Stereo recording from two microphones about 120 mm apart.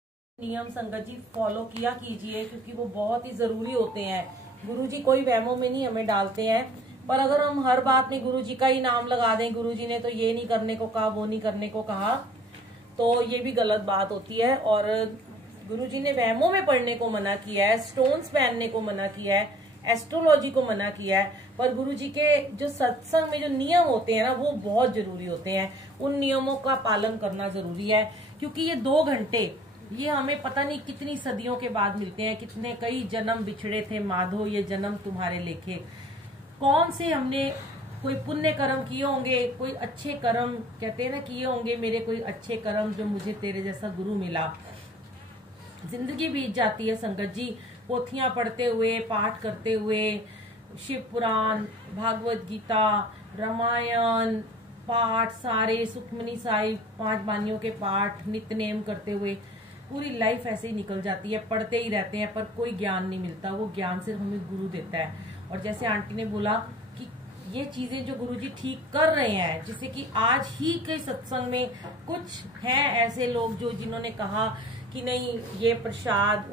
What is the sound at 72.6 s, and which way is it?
A woman's voice, 40° right (ahead or behind).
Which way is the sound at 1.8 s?
15° right (ahead or behind).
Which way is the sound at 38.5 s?
40° right (ahead or behind).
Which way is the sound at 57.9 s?
40° right (ahead or behind).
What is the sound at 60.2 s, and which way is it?
A woman's voice, 40° right (ahead or behind).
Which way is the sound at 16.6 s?
35° right (ahead or behind).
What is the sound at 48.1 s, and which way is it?
A woman's voice, 40° right (ahead or behind).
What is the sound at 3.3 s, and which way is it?
A woman's voice, 25° right (ahead or behind).